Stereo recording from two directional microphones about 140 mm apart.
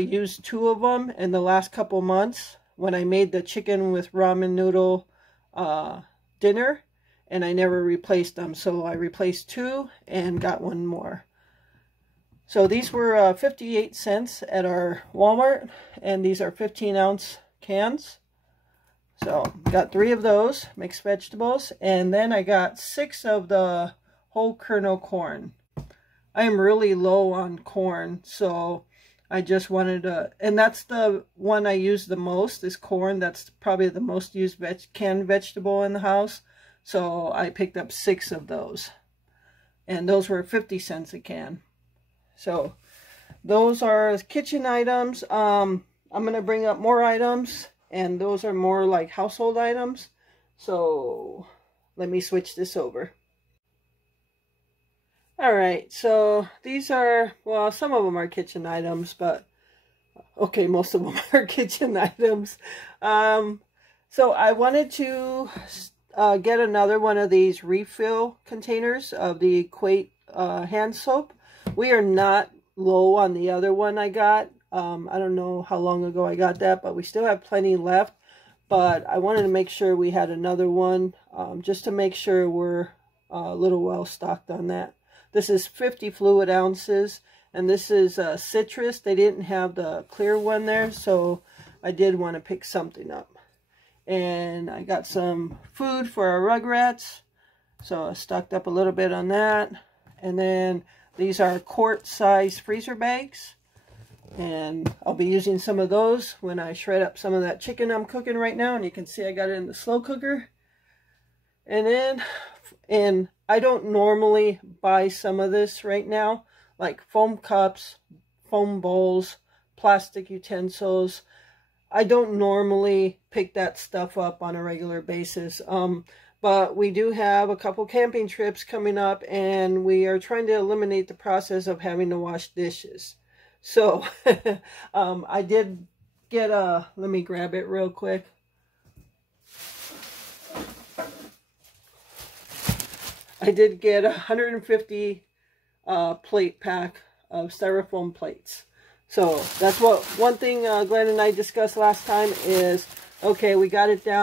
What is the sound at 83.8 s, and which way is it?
Speech, 15° right (ahead or behind).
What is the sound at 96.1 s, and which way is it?
Speech, 5° right (ahead or behind).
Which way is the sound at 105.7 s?
10° right (ahead or behind).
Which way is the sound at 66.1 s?
5° right (ahead or behind).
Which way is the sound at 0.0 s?
Centre (ahead or behind).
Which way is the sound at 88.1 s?
10° right (ahead or behind).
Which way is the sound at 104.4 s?
20° right (ahead or behind).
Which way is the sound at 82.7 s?
10° right (ahead or behind).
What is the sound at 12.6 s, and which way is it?
Speech, 10° right (ahead or behind).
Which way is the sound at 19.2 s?
5° right (ahead or behind).